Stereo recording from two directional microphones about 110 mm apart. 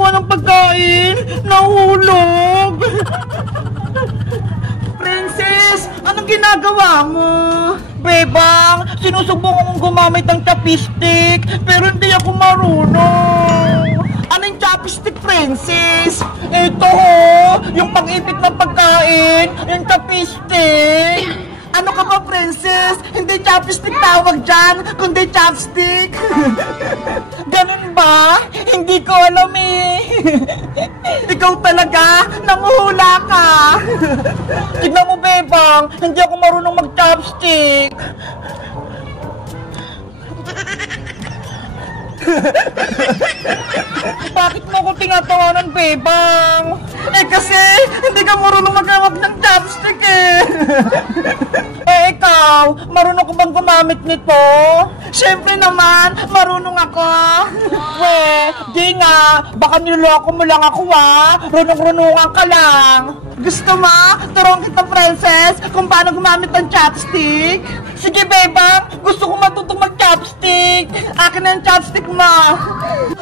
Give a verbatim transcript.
Walang pagkain! Nahulog! Princess! Anong ginagawa mo? Bebang! Sinusubukan kong gumamit ng chopstick pero hindi ako marunong! Anong chopstick, Princess? Ito ho! Yung pag-ipit ng pagkain! Yung chopstick! Ano ka ba, Princess? Hindi chopstick tawag dyan, kundi chopstick. Ganun ba? Hindi ko alam eh. Ikaw talaga, nanguhula ka. Tignan mo, Bebang, hindi ako marunong mag-chopstick. Bakit mo ko tinatawanan, Bebang? Eh kasi, hindi ka marunong magawag ng chopstick eh. Eh ikaw, marunong ko bang gumamit nito? Siyempre naman, marunong ako. Weh, di nga, baka niloloko mo lang ako ha. Runong-runungan ka lang. Gusto mo? Turuan kita, Princess, kung paano gumamit ng chopstick? Sige, Bebang, gusto ko matutong mag-chopstick. Akin na yung chopstick mo.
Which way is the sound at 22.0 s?
30° left (ahead or behind).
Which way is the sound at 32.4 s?
25° left (ahead or behind).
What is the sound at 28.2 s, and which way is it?
Speech, 40° left (ahead or behind).